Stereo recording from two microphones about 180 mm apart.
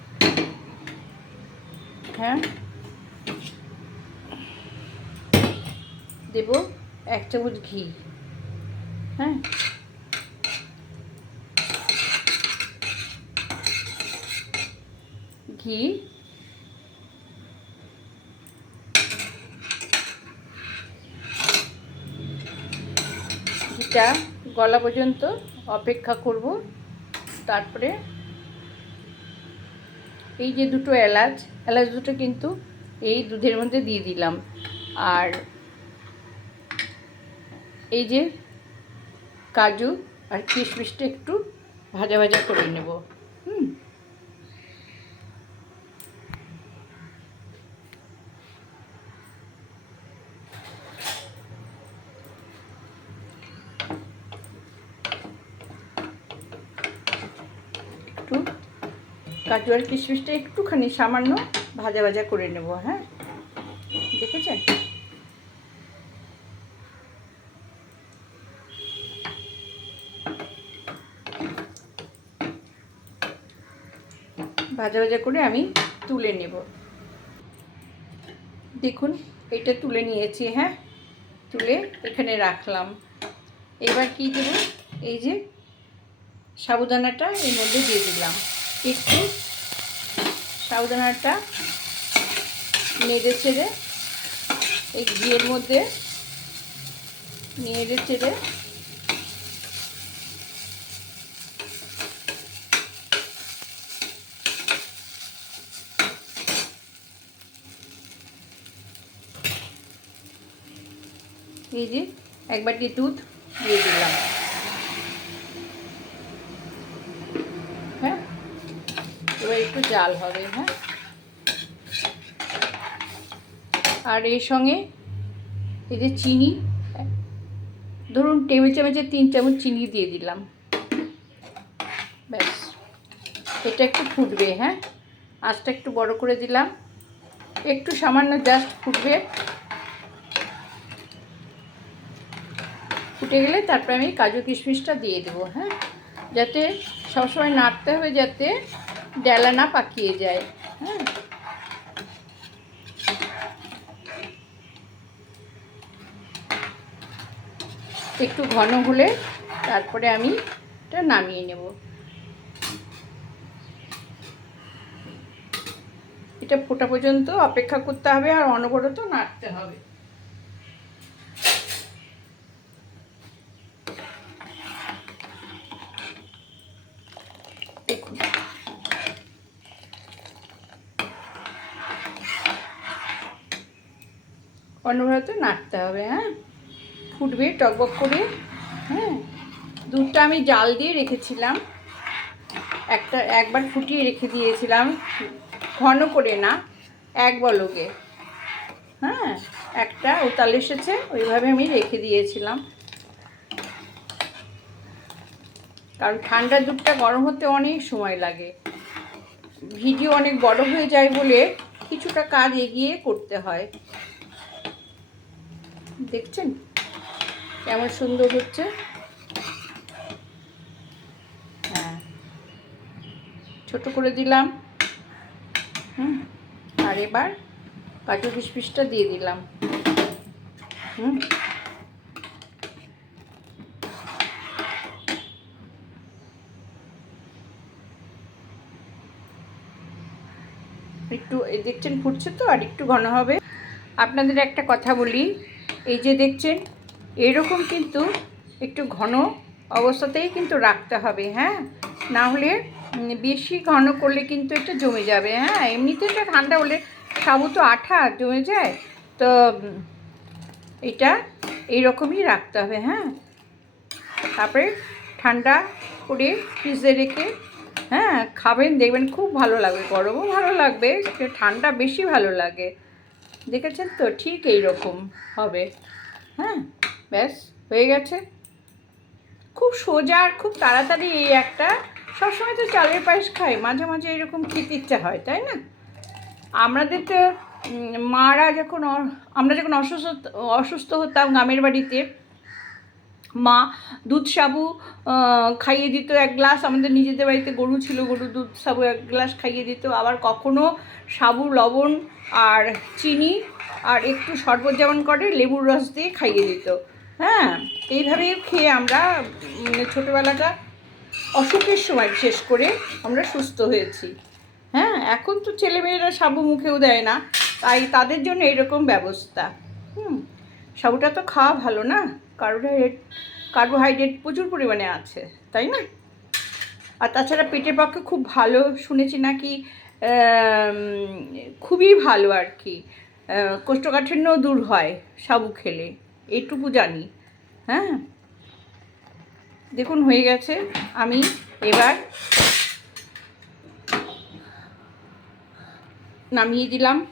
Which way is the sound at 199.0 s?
15° left (ahead or behind).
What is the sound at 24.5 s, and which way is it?
A woman's voice, 15° left (ahead or behind).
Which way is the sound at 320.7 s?
15° left (ahead or behind).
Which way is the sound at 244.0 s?
5° left (ahead or behind).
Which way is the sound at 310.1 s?
20° left (ahead or behind).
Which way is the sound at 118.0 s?
20° left (ahead or behind).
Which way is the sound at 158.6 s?
15° left (ahead or behind).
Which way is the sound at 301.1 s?
15° left (ahead or behind).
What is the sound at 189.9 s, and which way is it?
A woman's voice, 20° left (ahead or behind).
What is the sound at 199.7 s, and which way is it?
A woman's voice, 15° left (ahead or behind).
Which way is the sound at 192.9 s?
15° left (ahead or behind).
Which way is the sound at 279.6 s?
15° left (ahead or behind).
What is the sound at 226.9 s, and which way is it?
Speech, 15° left (ahead or behind).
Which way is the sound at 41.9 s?
30° left (ahead or behind).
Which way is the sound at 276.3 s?
20° left (ahead or behind).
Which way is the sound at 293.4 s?
10° left (ahead or behind).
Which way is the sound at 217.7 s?
20° left (ahead or behind).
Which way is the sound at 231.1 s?
20° left (ahead or behind).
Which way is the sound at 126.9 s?
15° left (ahead or behind).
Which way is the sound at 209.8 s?
15° left (ahead or behind).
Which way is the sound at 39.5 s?
15° left (ahead or behind).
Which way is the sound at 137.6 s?
15° left (ahead or behind).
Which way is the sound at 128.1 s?
10° left (ahead or behind).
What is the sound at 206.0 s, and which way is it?
A woman's voice, 15° left (ahead or behind).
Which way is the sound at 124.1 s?
15° left (ahead or behind).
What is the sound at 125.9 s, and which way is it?
A woman's voice, 15° left (ahead or behind).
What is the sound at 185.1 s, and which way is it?
A woman's voice, 15° left (ahead or behind).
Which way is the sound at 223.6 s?
20° left (ahead or behind).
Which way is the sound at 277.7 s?
20° left (ahead or behind).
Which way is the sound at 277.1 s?
20° left (ahead or behind).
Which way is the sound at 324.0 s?
10° left (ahead or behind).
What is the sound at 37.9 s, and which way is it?
A woman's voice, 10° left (ahead or behind).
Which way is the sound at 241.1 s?
15° left (ahead or behind).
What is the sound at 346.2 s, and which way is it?
A woman's voice, 20° left (ahead or behind).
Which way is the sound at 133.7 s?
20° left (ahead or behind).